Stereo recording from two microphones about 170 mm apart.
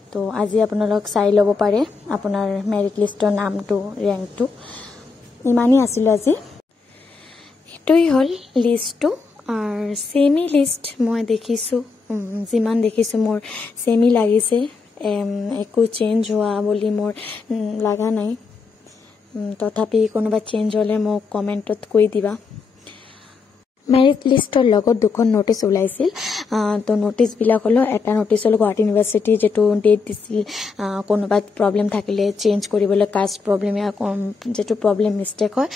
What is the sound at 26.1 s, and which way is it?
A woman's voice, centre (ahead or behind).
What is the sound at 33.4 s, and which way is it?
A woman's voice, 5° right (ahead or behind).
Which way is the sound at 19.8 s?
Centre (ahead or behind).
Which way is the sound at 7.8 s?
5° left (ahead or behind).